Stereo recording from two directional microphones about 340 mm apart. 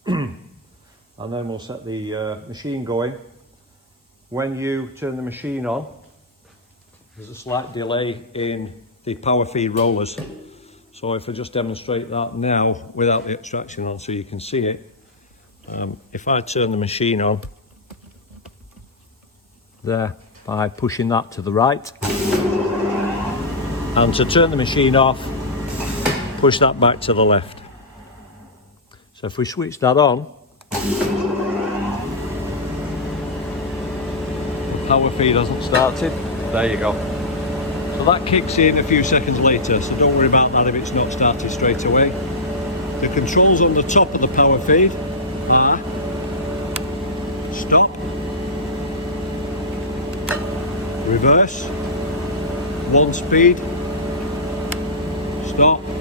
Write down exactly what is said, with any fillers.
and then we'll set the uh, machine going. When you turn the machine on, there's a slight delay in the power feed rollers. So if I just demonstrate that now without the extraction on so you can see it. Um, if I turn the machine on there by pushing that to the right, and to turn the machine off, push that back to the left. So if we switch that on, the power feed hasn't started. There you go. So that kicks in a few seconds later, so don't worry about that if it's not started straight away. The controls on the top of the power feed are stop, reverse, one speed, stop,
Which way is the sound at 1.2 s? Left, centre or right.
Centre.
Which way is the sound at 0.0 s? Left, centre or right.
Centre.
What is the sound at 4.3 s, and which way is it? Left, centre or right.
Speech, centre.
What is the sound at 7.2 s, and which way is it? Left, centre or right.
A man's voice, centre.